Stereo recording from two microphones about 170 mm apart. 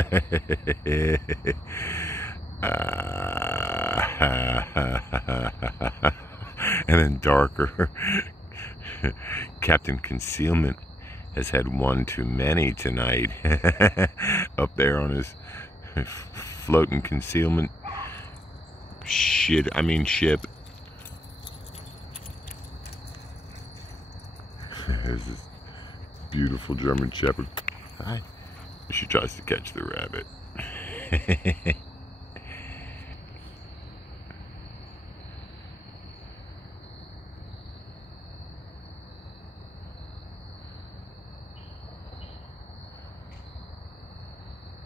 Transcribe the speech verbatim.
And then darker. Captain Concealment has had one too many tonight. Up there on his floating concealment shit, I mean ship. There's this beautiful German Shepherd. Hi. She tries to catch the rabbit.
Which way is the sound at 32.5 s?
10° left (ahead or behind).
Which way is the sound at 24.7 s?
25° left (ahead or behind).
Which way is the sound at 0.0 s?
15° left (ahead or behind).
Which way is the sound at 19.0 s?
5° left (ahead or behind).